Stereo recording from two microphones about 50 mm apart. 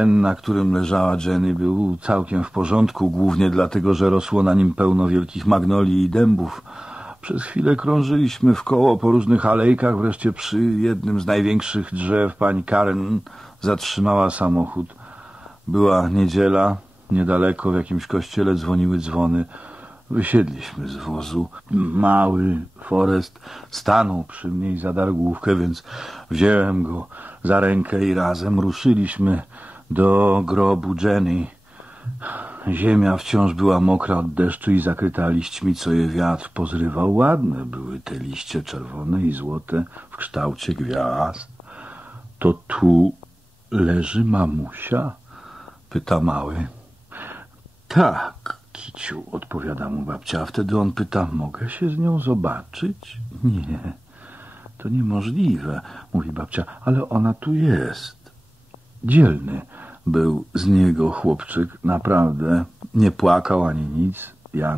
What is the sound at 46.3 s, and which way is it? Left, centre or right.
Speech, right.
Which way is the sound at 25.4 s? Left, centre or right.
Centre.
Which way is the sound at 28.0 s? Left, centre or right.
Centre.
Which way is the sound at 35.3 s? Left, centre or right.
Centre.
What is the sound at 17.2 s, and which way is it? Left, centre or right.
Speech, right.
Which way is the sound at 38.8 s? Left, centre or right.
Right.